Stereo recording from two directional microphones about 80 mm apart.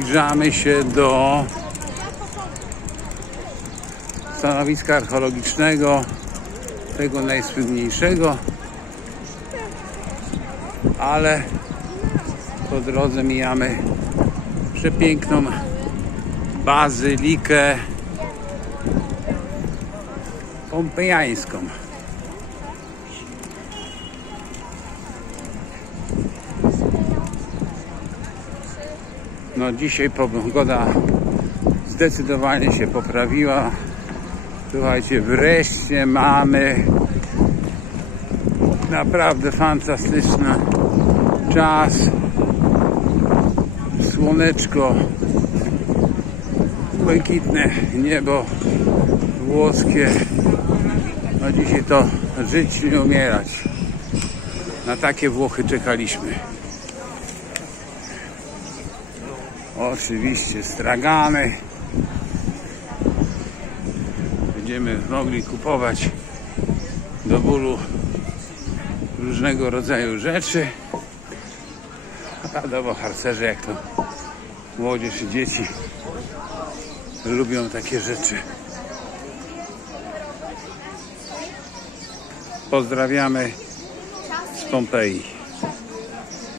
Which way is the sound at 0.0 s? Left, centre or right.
Centre.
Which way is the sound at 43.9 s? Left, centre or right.
Right.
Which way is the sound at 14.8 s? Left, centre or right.
Right.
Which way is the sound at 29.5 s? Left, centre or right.
Right.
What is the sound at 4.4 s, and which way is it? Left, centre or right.
Speech, right.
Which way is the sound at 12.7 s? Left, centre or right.
Right.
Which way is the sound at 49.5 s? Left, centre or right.
Right.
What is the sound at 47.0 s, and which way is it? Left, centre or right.
Speech, centre.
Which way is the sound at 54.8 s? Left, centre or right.
Centre.